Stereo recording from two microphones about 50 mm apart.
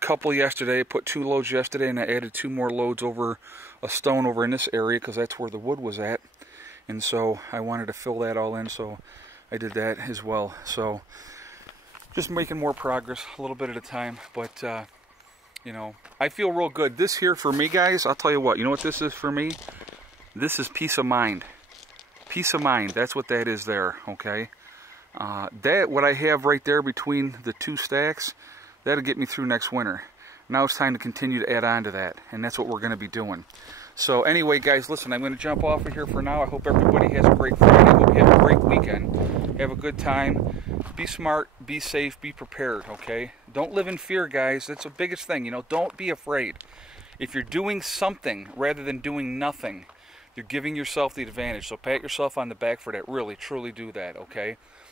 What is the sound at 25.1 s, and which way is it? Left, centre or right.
Speech, right.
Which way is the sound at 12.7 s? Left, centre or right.
Right.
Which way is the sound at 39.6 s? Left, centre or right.
Centre.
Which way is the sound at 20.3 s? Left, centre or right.
Right.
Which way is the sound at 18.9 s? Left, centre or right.
Right.